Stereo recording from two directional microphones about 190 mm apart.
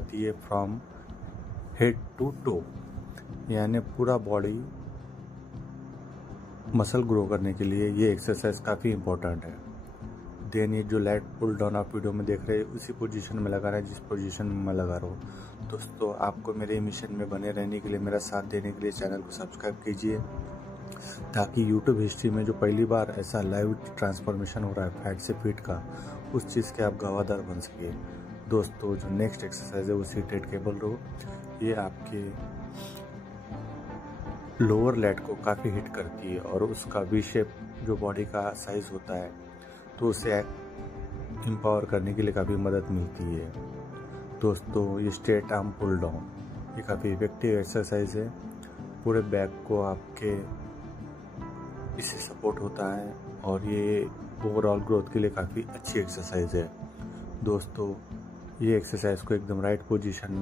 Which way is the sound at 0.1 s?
10° left (ahead or behind).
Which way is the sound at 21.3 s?
15° left (ahead or behind).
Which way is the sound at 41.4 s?
15° left (ahead or behind).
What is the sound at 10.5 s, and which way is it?
Speech, 15° left (ahead or behind).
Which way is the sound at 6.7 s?
15° left (ahead or behind).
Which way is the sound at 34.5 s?
10° left (ahead or behind).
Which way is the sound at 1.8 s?
15° left (ahead or behind).